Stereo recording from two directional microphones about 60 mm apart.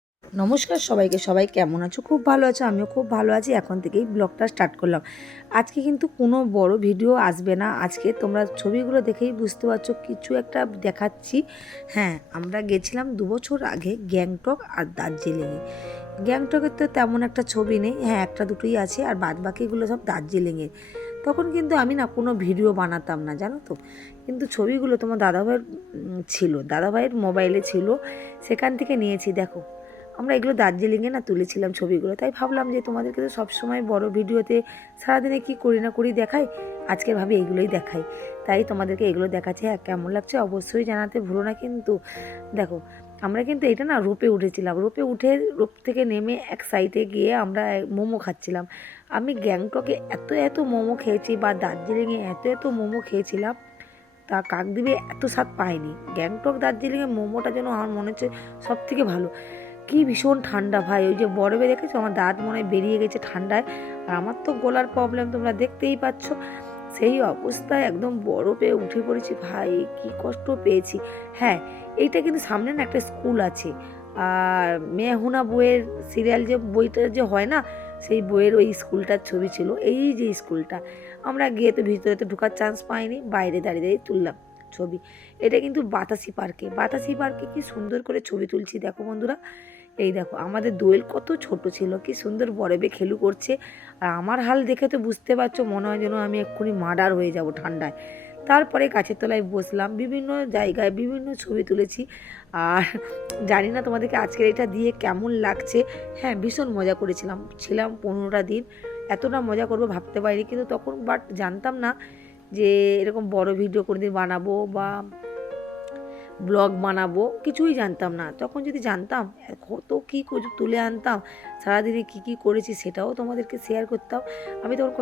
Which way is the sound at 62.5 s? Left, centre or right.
Right.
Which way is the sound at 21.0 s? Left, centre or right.
Right.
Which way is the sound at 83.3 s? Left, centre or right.
Right.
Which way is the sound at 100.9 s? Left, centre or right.
Right.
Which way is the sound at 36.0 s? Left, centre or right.
Right.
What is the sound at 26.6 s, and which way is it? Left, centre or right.
Speech, right.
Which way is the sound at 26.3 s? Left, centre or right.
Centre.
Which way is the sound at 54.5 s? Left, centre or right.
Right.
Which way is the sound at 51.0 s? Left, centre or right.
Right.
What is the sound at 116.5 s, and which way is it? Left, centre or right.
A woman's voice, centre.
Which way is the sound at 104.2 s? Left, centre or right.
Centre.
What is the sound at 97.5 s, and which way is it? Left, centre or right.
A woman's voice, right.